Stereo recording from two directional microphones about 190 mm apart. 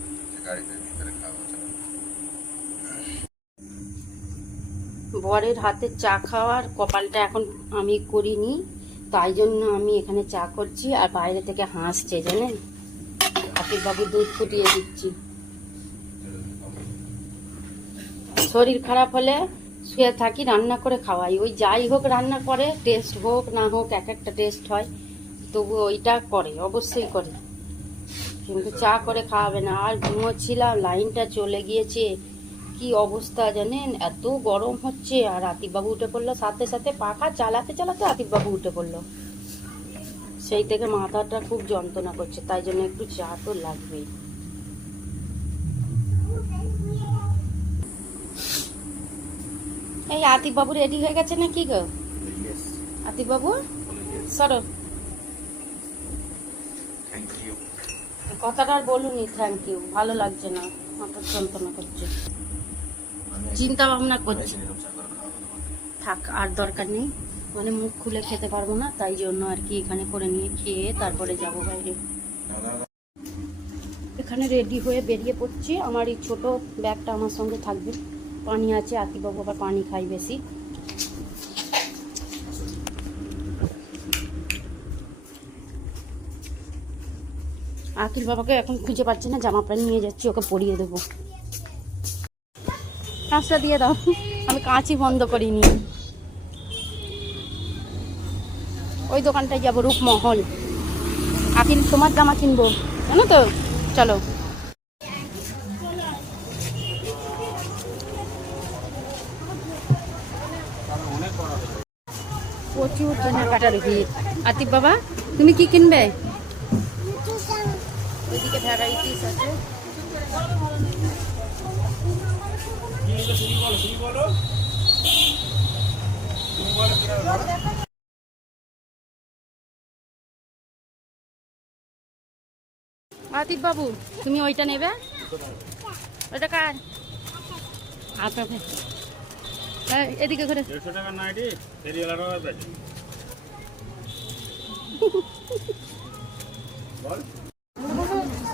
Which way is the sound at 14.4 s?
20° left (ahead or behind).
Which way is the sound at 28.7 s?
10° left (ahead or behind).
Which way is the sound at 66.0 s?
10° right (ahead or behind).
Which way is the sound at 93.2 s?
10° left (ahead or behind).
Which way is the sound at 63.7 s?
25° right (ahead or behind).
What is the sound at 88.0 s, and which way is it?
A woman's voice, 15° right (ahead or behind).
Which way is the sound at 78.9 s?
10° right (ahead or behind).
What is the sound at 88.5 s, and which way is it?
Speech, 35° right (ahead or behind).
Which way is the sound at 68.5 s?
20° right (ahead or behind).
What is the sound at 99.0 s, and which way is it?
Speech, centre (ahead or behind).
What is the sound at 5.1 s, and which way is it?
A woman's voice, 5° right (ahead or behind).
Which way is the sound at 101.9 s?
15° left (ahead or behind).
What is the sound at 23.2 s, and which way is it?
Speech, 20° left (ahead or behind).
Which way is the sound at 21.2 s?
10° left (ahead or behind).